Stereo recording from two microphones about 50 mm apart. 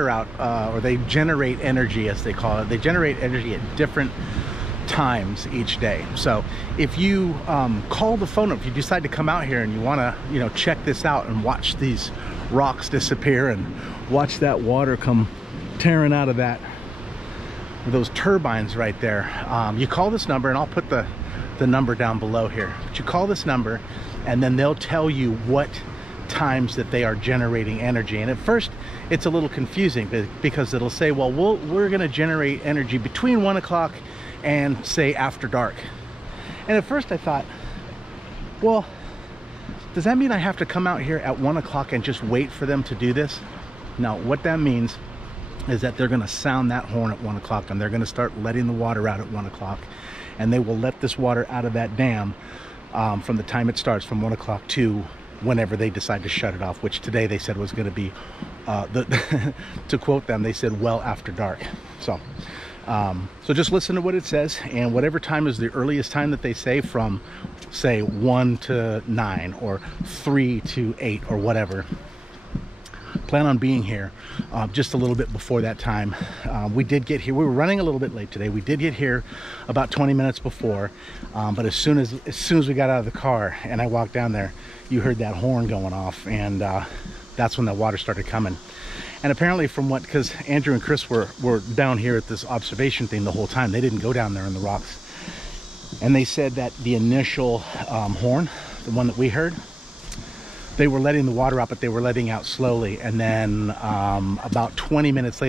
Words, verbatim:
out uh, or they generate energy, as they call it. They generate energy at different times each day. So if you um, call the phone up, if you decide to come out here and you want to, you know, check this out and watch these rocks disappear and watch that water come tearing out of that, those turbines right there, um, you call this number, and I'll put the the number down below here. But you call this number, and then they'll tell you what times that they are generating energy. And at first it's a little confusing because it'll say, well, we'll we're going to generate energy between one o'clock and say after dark. And at first I thought, well, does that mean I have to come out here at one o'clock and just wait for them to do this? No, what that means is that they're going to sound that horn at one o'clock, and they're going to start letting the water out at one o'clock, and they will let this water out of that dam um, from the time it starts, from one o'clock to whenever they decide to shut it off, which today they said was going to be, uh, the to quote them, they said well after dark. So, um, so just listen to what it says, and whatever time is the earliest time that they say, from say one to nine or three to eight or whatever, plan on being here uh, just a little bit before that time. Uh, we did get here, we were running a little bit late today. We did get here about twenty minutes before, um, but as soon as as soon as we got out of the car and I walked down there, you heard that horn going off, and uh, that's when the water started coming. And apparently, from what, because Andrew and Chris were, were down here at this observation thing the whole time, they didn't go down there in the rocks, and they said that the initial um, horn, the one that we heard, they were letting the water out, but they were letting out slowly, and then um, about twenty minutes later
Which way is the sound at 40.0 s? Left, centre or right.
Centre.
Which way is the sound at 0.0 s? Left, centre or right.
Centre.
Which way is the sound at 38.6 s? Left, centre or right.
Centre.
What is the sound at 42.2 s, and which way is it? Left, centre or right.
Speech, centre.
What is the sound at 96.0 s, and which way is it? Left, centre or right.
Speech, centre.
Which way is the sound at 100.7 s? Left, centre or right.
Centre.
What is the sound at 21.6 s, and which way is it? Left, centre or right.
Speech, centre.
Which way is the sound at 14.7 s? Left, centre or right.
Right.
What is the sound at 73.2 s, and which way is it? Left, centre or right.
Speech, centre.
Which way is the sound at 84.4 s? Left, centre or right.
Centre.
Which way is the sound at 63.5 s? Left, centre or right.
Centre.